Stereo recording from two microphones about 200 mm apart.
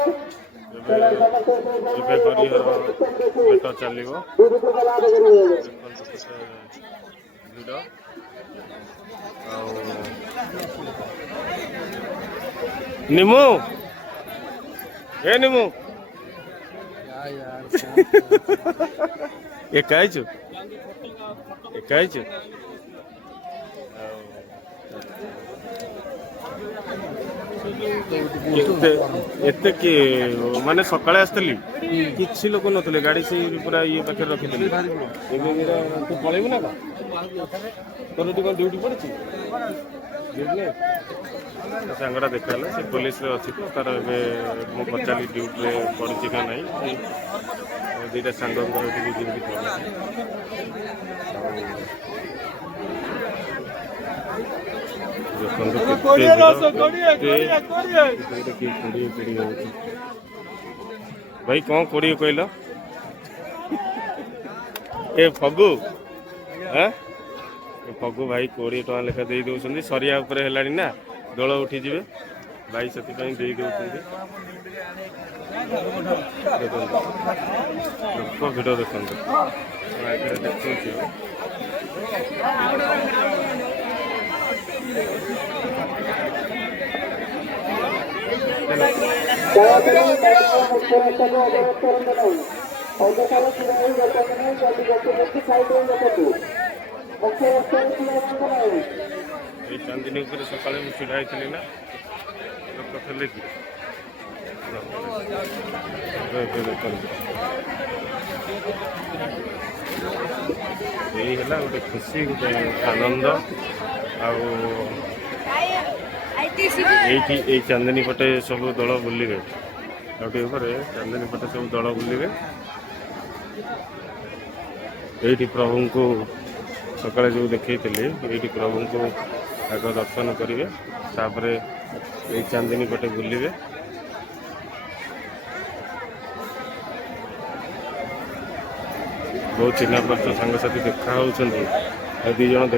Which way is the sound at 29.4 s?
10° left (ahead or behind).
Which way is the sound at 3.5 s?
5° left (ahead or behind).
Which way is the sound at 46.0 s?
Centre (ahead or behind).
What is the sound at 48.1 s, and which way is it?
Speech, centre (ahead or behind).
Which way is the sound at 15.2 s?
Centre (ahead or behind).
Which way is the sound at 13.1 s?
5° left (ahead or behind).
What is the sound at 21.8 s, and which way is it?
Speech, 25° left (ahead or behind).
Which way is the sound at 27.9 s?
45° left (ahead or behind).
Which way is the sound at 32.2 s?
20° left (ahead or behind).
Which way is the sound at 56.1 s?
25° right (ahead or behind).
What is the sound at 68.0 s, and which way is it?
Speech, centre (ahead or behind).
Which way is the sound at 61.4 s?
5° left (ahead or behind).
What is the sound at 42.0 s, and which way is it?
Speech, centre (ahead or behind).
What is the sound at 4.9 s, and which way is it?
Speech, 20° left (ahead or behind).